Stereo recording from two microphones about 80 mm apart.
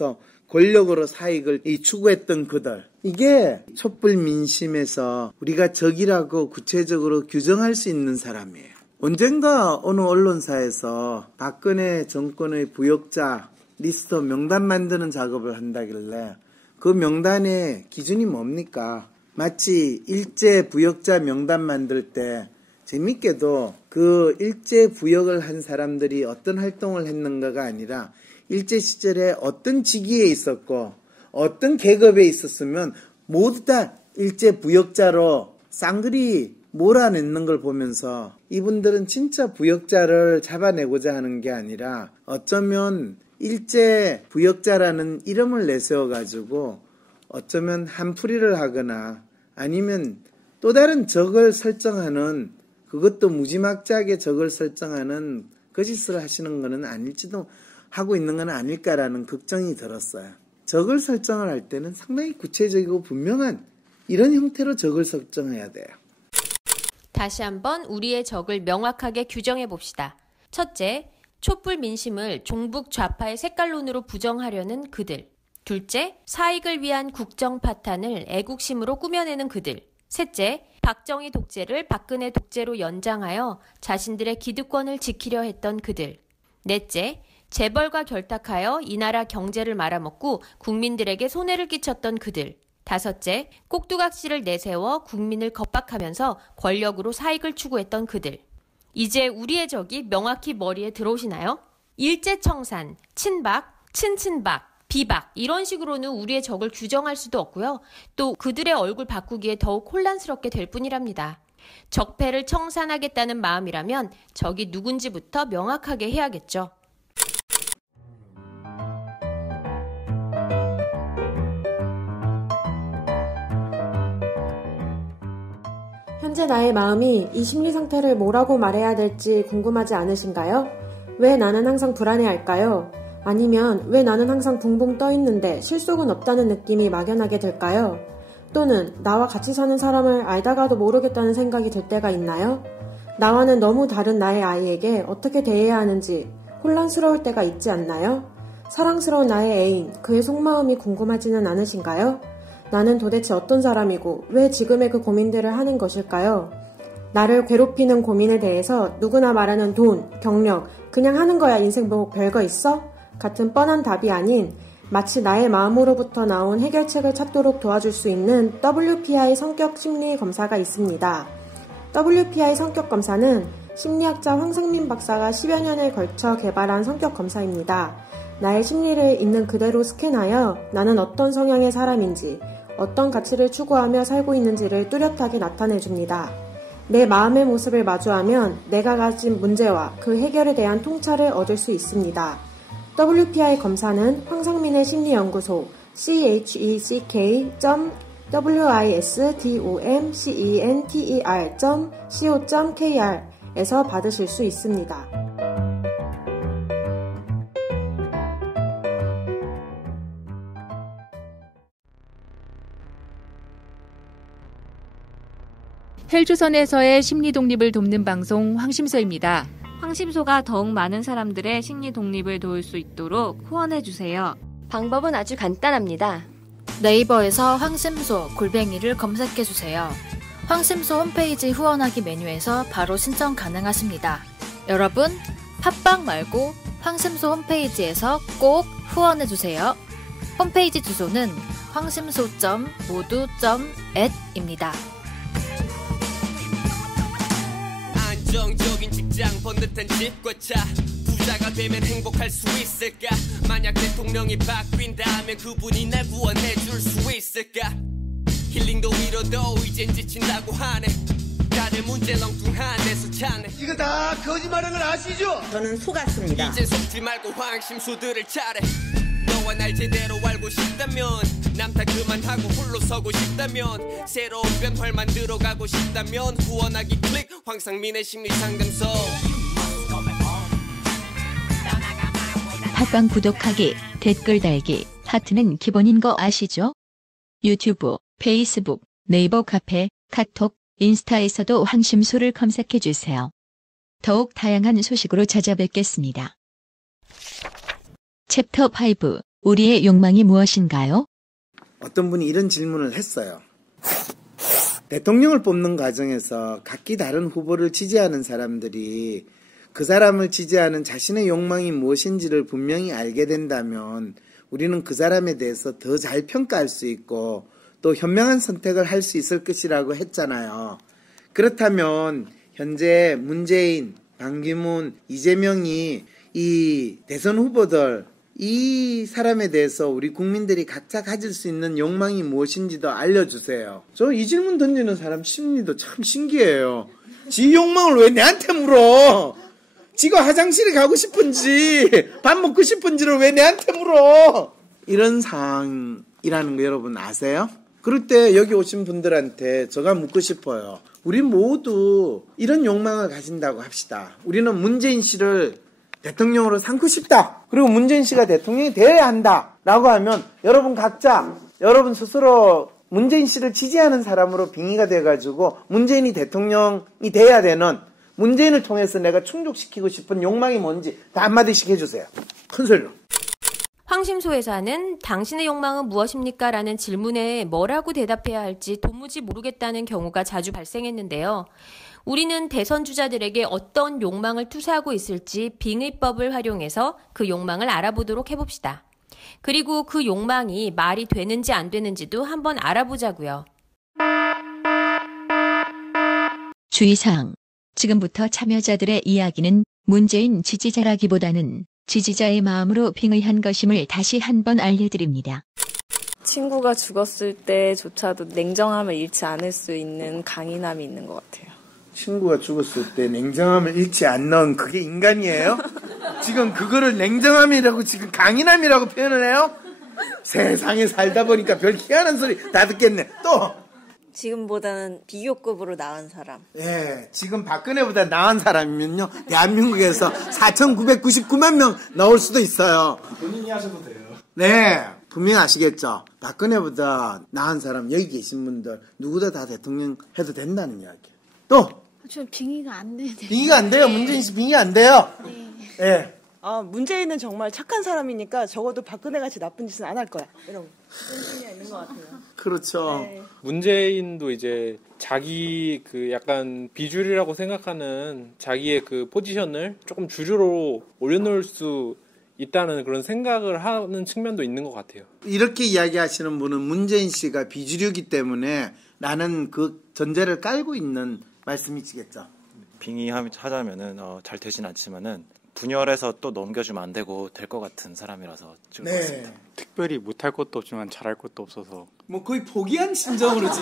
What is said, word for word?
또 권력으로 사익을 추구했던 그들, 이게 촛불 민심에서 우리가 적이라고 구체적으로 규정할 수 있는 사람이에요. 언젠가 어느 언론사에서 박근혜 정권의 부역자 리스트 명단 만드는 작업을 한다길래 그 명단의 기준이 뭡니까? 마치 일제 부역자 명단 만들 때 재밌게도 그 일제 부역을 한 사람들이 어떤 활동을 했는가가 아니라 일제 시절에 어떤 직위에 있었고 어떤 계급에 있었으면 모두 다 일제 부역자로 쌍그리 몰아내는 걸 보면서 이분들은 진짜 부역자를 잡아내고자 하는 게 아니라 어쩌면 일제 부역자라는 이름을 내세워가지고 어쩌면 한풀이를 하거나 아니면 또 다른 적을 설정하는, 그것도 무지막지하게 적을 설정하는 거짓을 하시는 것은 아닐지도, 하고 있는 건 아닐까라는 걱정이 들었어요. 적을 설정을 할 때는 상당히 구체적이고 분명한 이런 형태로 적을 설정해야 돼요. 다시 한번 우리의 적을 명확하게 규정해 봅시다. 첫째, 촛불 민심을 종북 좌파의 색깔론으로 부정하려는 그들. 둘째, 사익을 위한 국정 파탄을 애국심으로 꾸며내는 그들. 셋째, 박정희 독재를 박근혜 독재로 연장하여 자신들의 기득권을 지키려 했던 그들. 넷째, 재벌과 결탁하여 이 나라 경제를 말아먹고 국민들에게 손해를 끼쳤던 그들. 다섯째, 꼭두각시를 내세워 국민을 겁박하면서 권력으로 사익을 추구했던 그들. 이제 우리의 적이 명확히 머리에 들어오시나요? 일제청산, 친박, 친친박, 비박 이런 식으로는 우리의 적을 규정할 수도 없고요. 또 그들의 얼굴 바꾸기에 더욱 혼란스럽게 될 뿐이랍니다. 적폐를 청산하겠다는 마음이라면 적이 누군지부터 명확하게 해야겠죠. 현재 나의 마음이 이 심리 상태를 뭐라고 말해야 될지 궁금하지 않으신가요? 왜 나는 항상 불안해할까요? 아니면 왜 나는 항상 붕붕 떠있는데 실속은 없다는 느낌이 막연하게 들까요? 또는 나와 같이 사는 사람을 알다가도 모르겠다는 생각이 들 때가 있나요? 나와는 너무 다른 나의 아이에게 어떻게 대해야 하는지 혼란스러울 때가 있지 않나요? 사랑스러운 나의 애인, 그의 속마음이 궁금하지는 않으신가요? 나는 도대체 어떤 사람이고 왜 지금의 그 고민들을 하는 것일까요? 나를 괴롭히는 고민에 대해서 누구나 말하는 돈, 경력, 그냥 하는 거야 인생 뭐 별거 있어? 같은 뻔한 답이 아닌 마치 나의 마음으로부터 나온 해결책을 찾도록 도와줄 수 있는 더블유피아이 성격 심리 검사가 있습니다. 더블유피아이 성격 검사는 심리학자 황상민 박사가 십여 년에 걸쳐 개발한 성격 검사입니다. 나의 심리를 있는 그대로 스캔하여 나는 어떤 성향의 사람인지, 어떤 가치를 추구하며 살고 있는지를 뚜렷하게 나타내줍니다. 내 마음의 모습을 마주하면 내가 가진 문제와 그 해결에 대한 통찰을 얻을 수 있습니다. 더블유피아이 검사는 황상민의 심리연구소 씨에이치이씨케이 점 wisdomcenter 점 co 점 kr에서 받으실 수 있습니다. 헬조선에서의 심리 독립을 돕는 방송 황심소입니다. 황심소가 더욱 많은 사람들의 심리 독립을 도울 수 있도록 후원해주세요. 방법은 아주 간단합니다. 네이버에서 황심소 골뱅이를 검색해주세요. 황심소 홈페이지 후원하기 메뉴에서 바로 신청 가능하십니다. 여러분, 팟빵 말고 황심소 홈페이지에서 꼭 후원해주세요. 홈페이지 주소는 황심소 점 모두 점 앳입니다. 안정적인 직장, 번듯한 집과 차, 부자가 되면 행복할 수 있을까? 만약 대통령이 바뀐다면 그분이 날 구원해 줄 수 있을까? 힐링도 위로도 이젠 지친다고 하네. 다들 문제 렁뚱한 데서 찾네. 이거 다 거짓말하는 걸 아시죠? 저는 속았습니다. 이제 속지 말고 황심수들을 차례. 너와 날 제대로 알고 싶다면, 남 탓 그만하고 홀로 서고 싶다면, 새로운 변화를 만들어 가고 싶다면, 후원하기 클릭 황상민의 심리상담소. 팟빵 구독하기, 댓글 달기, 하트는 기본인 거 아시죠? 유튜브, 페이스북, 네이버 카페, 카톡, 인스타에서도 황심소를 검색해주세요. 더욱 다양한 소식으로 찾아뵙겠습니다. 챕터 오. 우리의 욕망이 무엇인가요? 어떤 분이 이런 질문을 했어요. 대통령을 뽑는 과정에서 각기 다른 후보를 지지하는 사람들이 그 사람을 지지하는 자신의 욕망이 무엇인지를 분명히 알게 된다면 우리는 그 사람에 대해서 더 잘 평가할 수 있고 또 현명한 선택을 할 수 있을 것이라고 했잖아요. 그렇다면 현재 문재인, 반기문, 이재명이 이 대선 후보들, 이 사람에 대해서 우리 국민들이 각자 가질 수 있는 욕망이 무엇인지도 알려주세요. 저 이 질문 던지는 사람 심리도 참 신기해요. 지 욕망을 왜 내한테 물어? 지가 화장실에 가고 싶은지 밥 먹고 싶은지를 왜 내한테 물어? 이런 상황이라는 거 여러분 아세요? 그럴 때 여기 오신 분들한테 제가 묻고 싶어요. 우리 모두 이런 욕망을 가진다고 합시다. 우리는 문재인 씨를 대통령으로 삼고 싶다. 그리고 문재인 씨가 대통령이 되어야 한다. 라고 하면 여러분 각자 여러분 스스로 문재인 씨를 지지하는 사람으로 빙의가 돼가지고 문재인이 대통령이 돼야 되는, 문재인을 통해서 내가 충족시키고 싶은 욕망이 뭔지 다 한마디씩 해주세요. 큰 소리로. 황심소에서는 당신의 욕망은 무엇입니까? 라는 질문에 뭐라고 대답해야 할지 도무지 모르겠다는 경우가 자주 발생했는데요. 우리는 대선 주자들에게 어떤 욕망을 투사하고 있을지 빙의법을 활용해서 그 욕망을 알아보도록 해봅시다. 그리고 그 욕망이 말이 되는지 안 되는지도 한번 알아보자고요. 주의사항. 지금부터 참여자들의 이야기는 문재인 지지자라기보다는 지지자의 마음으로 빙의한 것임을 다시 한번 알려드립니다. 친구가 죽었을 때조차도 냉정함을 잃지 않을 수 있는 강인함이 있는 것 같아요. 친구가 죽었을 때 냉정함을 잃지 않는 그게 인간이에요? 지금 그거를 냉정함이라고 지금 강인함이라고 표현을 해요? 세상에 살다 보니까 별 희한한 소리 다 듣겠네. 또! 지금보다는 비교급으로 나은 사람. 예, 지금 박근혜보다 나은 사람이면요 대한민국에서 사천구백구십구만 명 나올 수도 있어요. 본인이 하셔도 돼요. 네, 분명히 아시겠죠. 박근혜보다 나은 사람 여기 계신 분들 누구도 다 대통령 해도 된다는 이야기. 또! 저 빙의가 안 돼요. 빙의가 안 돼요? 네. 문재인 씨 빙의 안 돼요? 네. 네. 아, 문재인은 정말 착한 사람이니까 적어도 박근혜같이 나쁜 짓은 안 할 거야. 이런 그런 심리가 있는 것 같아요. 그렇죠. 네. 문재인도 이제 자기 그 약간 비주류라고 생각하는 자기의 그 포지션을 조금 주류로 올려놓을 수 있다는 그런 생각을 하는 측면도 있는 것 같아요. 이렇게 이야기하시는 분은 문재인 씨가 비주류이기 때문에 라는 그 전제를 깔고 있는 말씀이시겠죠. 빙의하자면은 어, 잘 되진 않지만은 분열해서 또 넘겨주면 안 되고 될 것 같은 사람이라서 찍은 것 같습니다. 특별히 못할 것도 없지만 잘할 것도 없어서 뭐 거의 포기한 심정으로 지금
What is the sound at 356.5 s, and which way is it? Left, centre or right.
Speech, left.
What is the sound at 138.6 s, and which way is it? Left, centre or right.
A woman's voice, right.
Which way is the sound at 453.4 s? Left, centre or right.
Centre.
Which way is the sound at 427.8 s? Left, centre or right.
Right.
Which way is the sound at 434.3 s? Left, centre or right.
Centre.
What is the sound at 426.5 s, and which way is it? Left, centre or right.
Speech, left.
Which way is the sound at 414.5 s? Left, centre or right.
Left.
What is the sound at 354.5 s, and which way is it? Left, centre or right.
Speech, centre.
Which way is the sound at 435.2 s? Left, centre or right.
Left.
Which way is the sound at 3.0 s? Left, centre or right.
Left.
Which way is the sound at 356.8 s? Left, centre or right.
Left.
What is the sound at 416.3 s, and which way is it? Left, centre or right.
Speech, centre.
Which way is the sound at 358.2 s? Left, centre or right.
Left.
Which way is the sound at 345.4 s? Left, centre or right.
Centre.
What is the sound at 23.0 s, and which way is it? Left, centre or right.
Speech, left.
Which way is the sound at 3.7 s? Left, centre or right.
Centre.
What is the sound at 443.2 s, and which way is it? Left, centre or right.
Speech, left.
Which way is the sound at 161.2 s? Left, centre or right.
Right.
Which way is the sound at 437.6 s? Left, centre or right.
Left.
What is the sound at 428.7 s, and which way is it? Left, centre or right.
Speech, left.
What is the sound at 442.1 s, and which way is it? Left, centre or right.
Speech, centre.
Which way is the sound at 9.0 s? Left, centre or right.
Left.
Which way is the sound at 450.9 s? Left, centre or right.
Left.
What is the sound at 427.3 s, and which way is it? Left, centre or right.
Speech, left.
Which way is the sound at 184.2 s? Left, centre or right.
Right.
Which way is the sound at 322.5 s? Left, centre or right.
Centre.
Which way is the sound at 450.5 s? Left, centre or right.
Right.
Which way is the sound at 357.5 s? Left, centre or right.
Centre.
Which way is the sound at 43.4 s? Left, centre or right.
Left.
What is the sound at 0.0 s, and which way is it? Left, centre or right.
Speech, centre.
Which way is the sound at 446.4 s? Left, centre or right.
Centre.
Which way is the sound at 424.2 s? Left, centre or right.
Centre.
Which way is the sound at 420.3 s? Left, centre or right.
Left.